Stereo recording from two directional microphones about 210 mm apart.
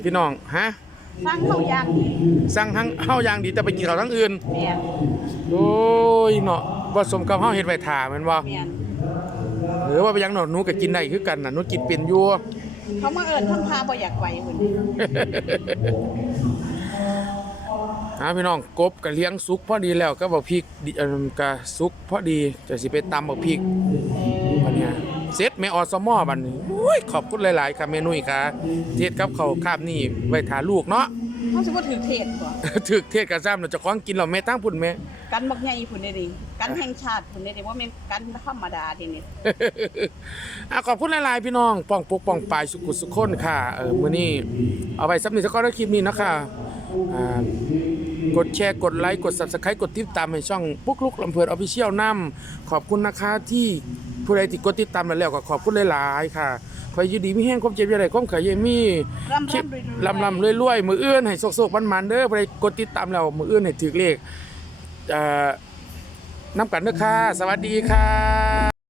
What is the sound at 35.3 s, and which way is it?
A woman's voice, 15° left (ahead or behind).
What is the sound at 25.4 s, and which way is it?
Speech, centre (ahead or behind).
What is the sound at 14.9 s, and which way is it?
A man's voice, 5° right (ahead or behind).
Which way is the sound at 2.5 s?
5° right (ahead or behind).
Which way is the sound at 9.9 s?
15° right (ahead or behind).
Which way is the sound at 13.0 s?
20° left (ahead or behind).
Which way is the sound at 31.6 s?
20° left (ahead or behind).